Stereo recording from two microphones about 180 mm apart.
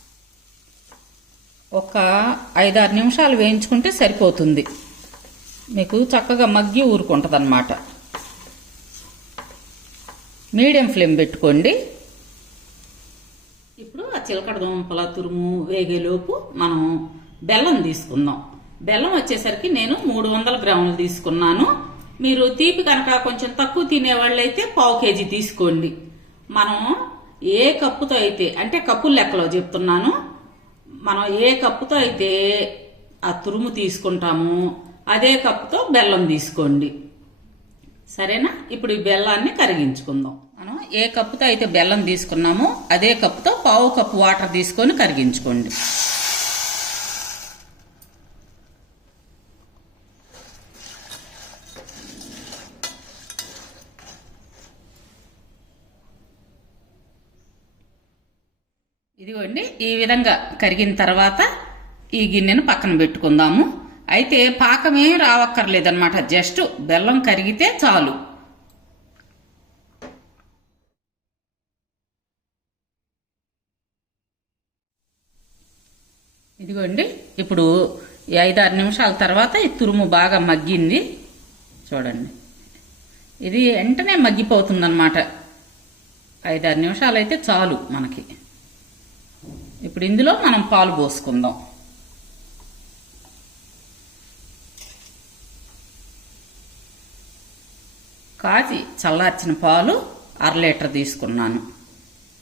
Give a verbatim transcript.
ఒక ఐదారు నిమిషాలు వేయించుకుంటే సరిపోతుంది. మీకు చక్కగా మగ్గి ఊరుకుంటుంది అన్నమాట. మీడియం ఫ్లేమ్ పెట్టుకోండి. ఇప్పుడు ఆ చిలకడ దుంపల తురుము వేగేలోపు మనం బెల్లం తీసుకుందాం. బెల్లం వచ్చేసరికి నేను మూడు వందల గ్రాములు తీసుకున్నాను. మీరు తీపి కనుక కొంచెం తక్కువ తినేవాళ్ళైతే పావు కేజీ తీసుకోండి. మనం ఏ కప్పుతో అయితే, అంటే కప్పుల లెక్కలో చెప్తున్నాను, మనం ఏ కప్పుతో అయితే ఆ తురుము తీసుకుంటాము అదే కప్పుతో బెల్లం తీసుకోండి. సరేనా? ఇప్పుడు ఈ బెల్లాన్ని కరిగించుకుందాం. మనం ఏ కప్పుతో అయితే బెల్లం తీసుకున్నామో అదే కప్పుతో పావు కప్పు వాటర్ తీసుకొని కరిగించుకోండి. ఇదిగోండి, ఈ విధంగా కరిగిన తర్వాత ఈ గిన్నెను పక్కన పెట్టుకుందాము. అయితే పాకమేం రావక్కర్లేదన్నమాట, జస్ట్ బెల్లం కరిగితే చాలు. ఇదిగోండి, ఇప్పుడు ఈ ఐదారు నిమిషాల తర్వాత ఈ తురుము బాగా మగ్గింది. చూడండి, ఇది వెంటనే మగ్గిపోతుంది అన్నమాట. ఐదారు నిమిషాలు అయితే చాలు మనకి. ఇప్పుడు ఇందులో మనం పాలు పోసుకుందాం. కాచి చల్లార్చిన పాలు అర లీటర్ తీసుకున్నాను.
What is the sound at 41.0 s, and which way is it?
Speech, 55° right (ahead or behind).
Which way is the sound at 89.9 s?
65° right (ahead or behind).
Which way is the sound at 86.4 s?
60° right (ahead or behind).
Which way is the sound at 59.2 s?
60° right (ahead or behind).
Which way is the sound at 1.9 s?
55° right (ahead or behind).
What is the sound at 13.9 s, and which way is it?
Speech, 35° right (ahead or behind).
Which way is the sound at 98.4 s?
60° right (ahead or behind).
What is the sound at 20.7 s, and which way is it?
A woman's voice, 40° right (ahead or behind).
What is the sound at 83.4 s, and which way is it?
A woman's voice, 60° right (ahead or behind).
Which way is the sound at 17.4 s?
40° right (ahead or behind).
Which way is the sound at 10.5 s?
55° right (ahead or behind).